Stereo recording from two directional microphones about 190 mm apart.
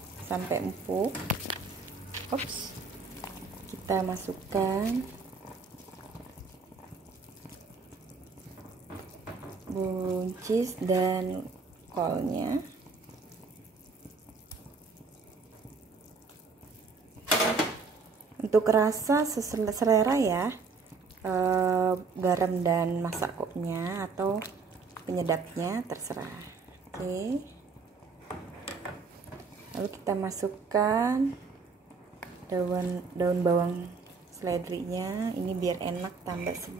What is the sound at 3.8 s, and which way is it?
Speech, 15° right (ahead or behind).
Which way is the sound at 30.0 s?
15° right (ahead or behind).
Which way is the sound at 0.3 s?
10° right (ahead or behind).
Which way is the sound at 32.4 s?
15° right (ahead or behind).